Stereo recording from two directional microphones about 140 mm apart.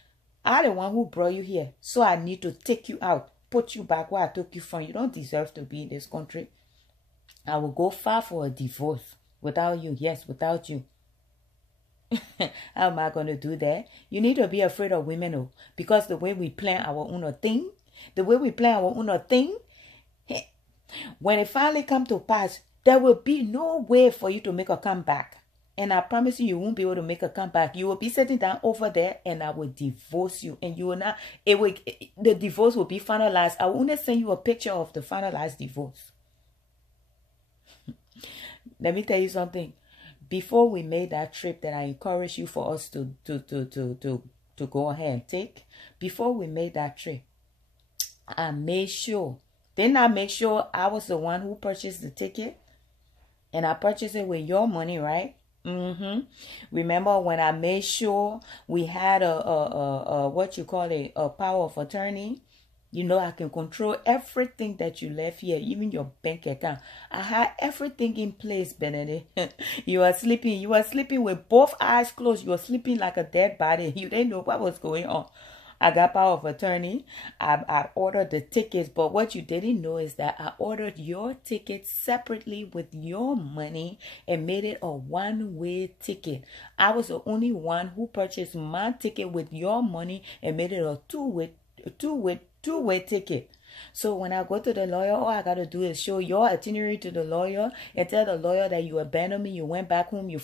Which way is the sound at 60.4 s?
35° left (ahead or behind).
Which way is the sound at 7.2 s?
30° left (ahead or behind).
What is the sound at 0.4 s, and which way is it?
A woman's voice, 35° left (ahead or behind).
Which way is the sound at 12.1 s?
35° left (ahead or behind).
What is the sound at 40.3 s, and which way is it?
Speech, 35° left (ahead or behind).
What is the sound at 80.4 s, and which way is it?
Speech, 35° left (ahead or behind).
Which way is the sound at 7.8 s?
35° left (ahead or behind).